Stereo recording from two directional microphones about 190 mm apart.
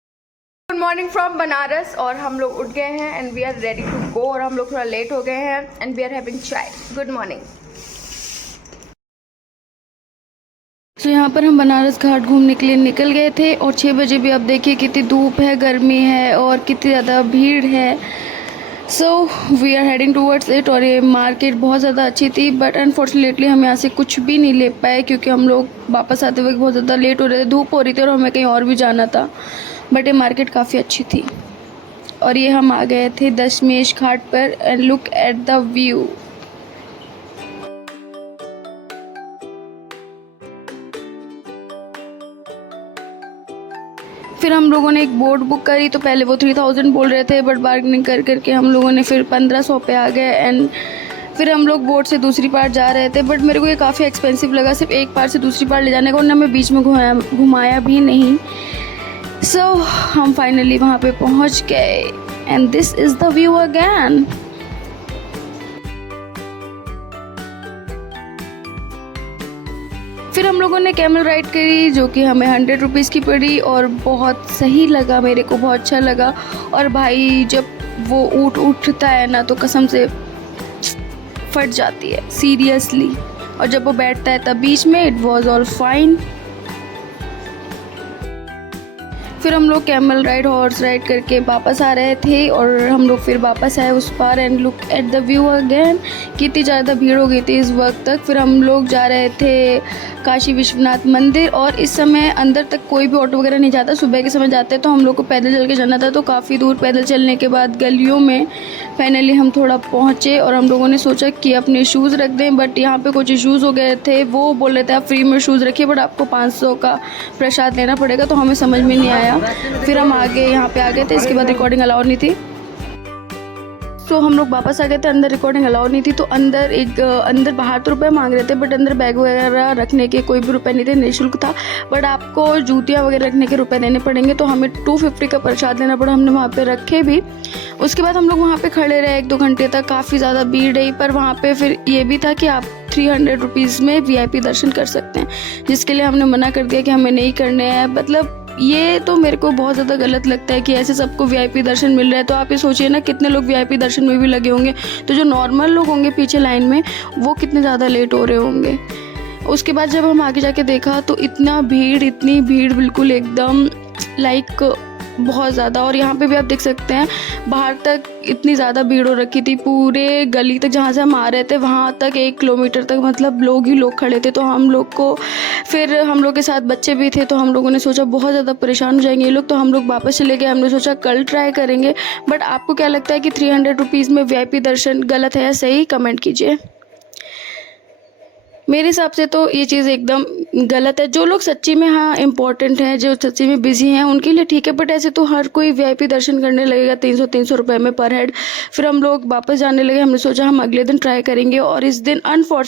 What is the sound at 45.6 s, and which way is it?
A woman's voice, 45° right (ahead or behind).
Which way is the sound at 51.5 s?
30° right (ahead or behind).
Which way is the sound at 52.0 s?
40° right (ahead or behind).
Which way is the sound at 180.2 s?
40° right (ahead or behind).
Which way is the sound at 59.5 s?
45° right (ahead or behind).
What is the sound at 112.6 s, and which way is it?
A woman's voice, 40° right (ahead or behind).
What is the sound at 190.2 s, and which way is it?
Speech, 25° right (ahead or behind).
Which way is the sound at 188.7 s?
40° right (ahead or behind).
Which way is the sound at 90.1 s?
50° right (ahead or behind).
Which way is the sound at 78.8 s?
45° right (ahead or behind).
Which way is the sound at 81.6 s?
50° right (ahead or behind).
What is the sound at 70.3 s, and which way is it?
Speech, 45° right (ahead or behind).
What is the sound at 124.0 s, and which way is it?
Speech, 40° right (ahead or behind).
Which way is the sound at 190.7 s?
40° right (ahead or behind).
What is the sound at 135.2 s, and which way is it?
Music, 35° right (ahead or behind).